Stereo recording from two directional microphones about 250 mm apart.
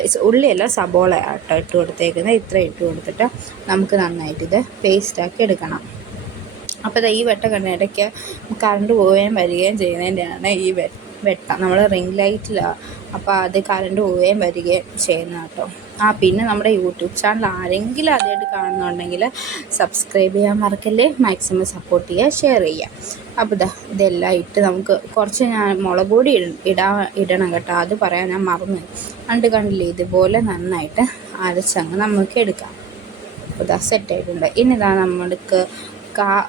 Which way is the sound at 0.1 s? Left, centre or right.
Centre.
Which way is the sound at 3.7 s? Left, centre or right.
Centre.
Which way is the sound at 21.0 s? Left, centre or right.
Right.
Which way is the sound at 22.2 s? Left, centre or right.
Centre.